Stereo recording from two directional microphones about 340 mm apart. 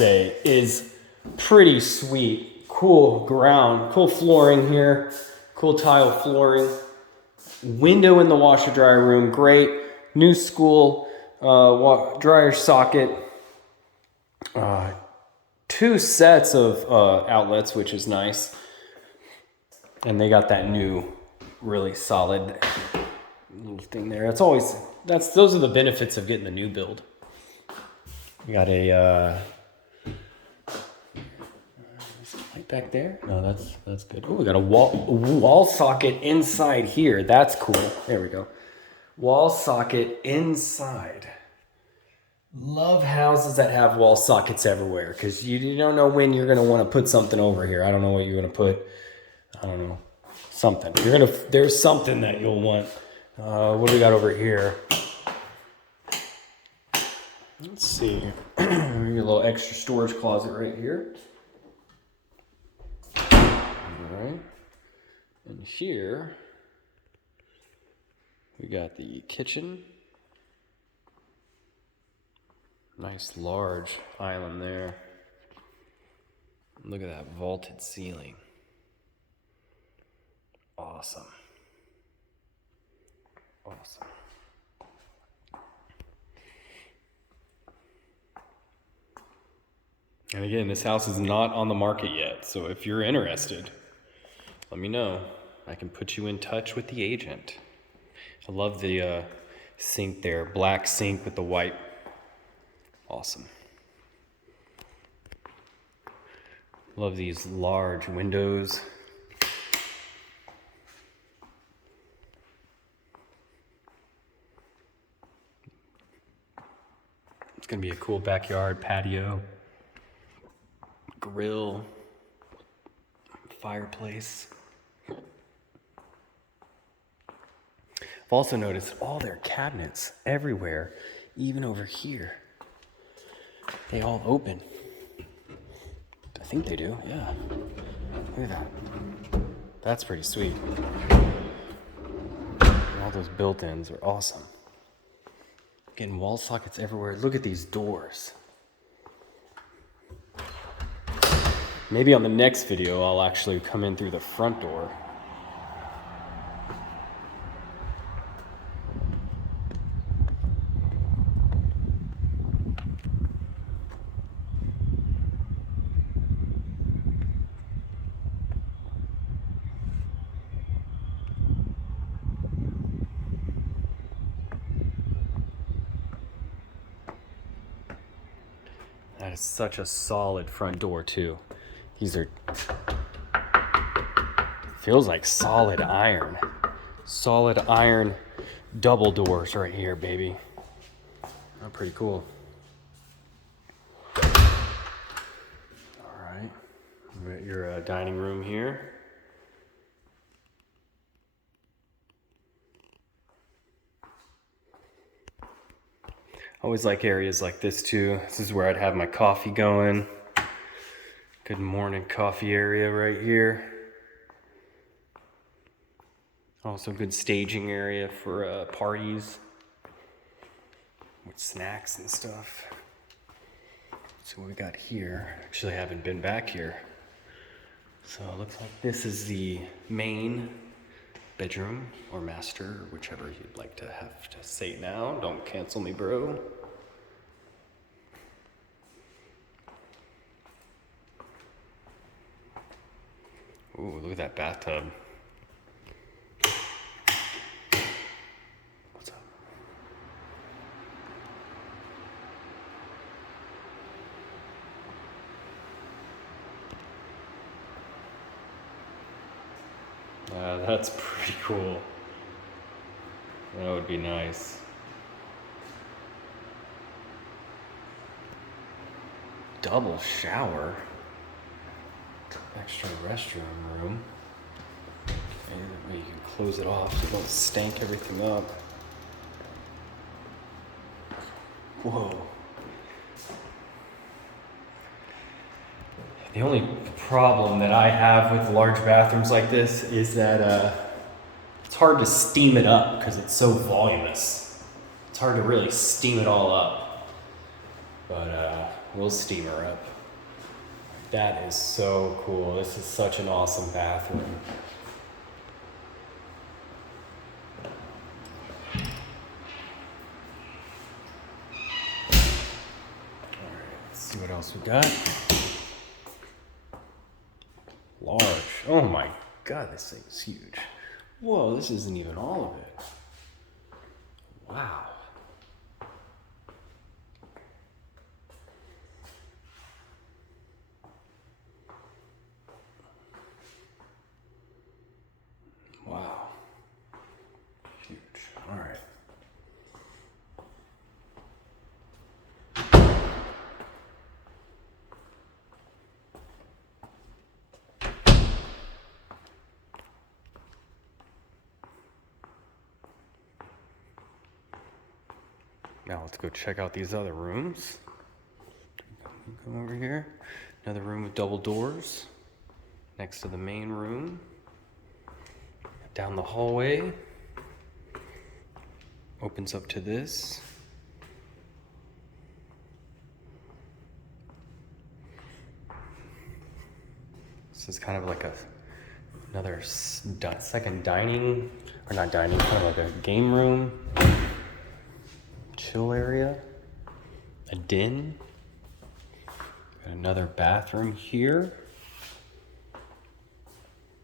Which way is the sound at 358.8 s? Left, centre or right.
Centre.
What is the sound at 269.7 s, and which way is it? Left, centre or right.
Speech, centre.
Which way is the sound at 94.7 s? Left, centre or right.
Centre.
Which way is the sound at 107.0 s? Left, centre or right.
Centre.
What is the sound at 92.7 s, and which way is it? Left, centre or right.
Speech, centre.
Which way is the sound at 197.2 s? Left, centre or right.
Centre.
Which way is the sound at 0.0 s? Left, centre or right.
Centre.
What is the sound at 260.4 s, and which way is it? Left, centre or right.
Speech, centre.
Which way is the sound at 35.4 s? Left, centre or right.
Centre.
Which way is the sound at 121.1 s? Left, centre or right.
Centre.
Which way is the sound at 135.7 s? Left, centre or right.
Centre.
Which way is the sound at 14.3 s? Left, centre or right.
Left.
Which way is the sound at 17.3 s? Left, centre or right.
Centre.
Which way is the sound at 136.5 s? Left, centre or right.
Centre.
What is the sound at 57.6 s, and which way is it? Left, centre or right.
Speech, centre.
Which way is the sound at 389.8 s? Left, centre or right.
Centre.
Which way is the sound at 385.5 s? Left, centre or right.
Centre.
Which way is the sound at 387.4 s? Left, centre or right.
Left.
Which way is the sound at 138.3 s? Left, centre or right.
Centre.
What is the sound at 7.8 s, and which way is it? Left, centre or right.
Speech, centre.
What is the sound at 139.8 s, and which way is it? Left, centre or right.
Speech, centre.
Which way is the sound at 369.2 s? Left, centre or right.
Centre.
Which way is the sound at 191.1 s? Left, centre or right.
Centre.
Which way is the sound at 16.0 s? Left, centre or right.
Centre.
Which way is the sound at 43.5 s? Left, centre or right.
Centre.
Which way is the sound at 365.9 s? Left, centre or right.
Centre.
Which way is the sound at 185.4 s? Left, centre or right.
Centre.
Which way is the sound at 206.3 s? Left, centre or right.
Centre.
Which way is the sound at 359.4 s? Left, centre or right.
Centre.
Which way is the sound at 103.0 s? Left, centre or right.
Centre.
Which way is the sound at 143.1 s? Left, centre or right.
Centre.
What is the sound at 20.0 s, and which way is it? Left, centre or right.
Speech, centre.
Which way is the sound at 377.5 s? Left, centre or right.
Centre.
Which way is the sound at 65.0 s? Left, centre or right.
Centre.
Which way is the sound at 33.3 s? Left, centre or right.
Left.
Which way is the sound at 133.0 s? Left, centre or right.
Centre.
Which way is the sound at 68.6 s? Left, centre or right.
Centre.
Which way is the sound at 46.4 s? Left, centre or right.
Centre.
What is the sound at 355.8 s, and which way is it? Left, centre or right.
Speech, centre.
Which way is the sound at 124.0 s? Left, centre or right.
Centre.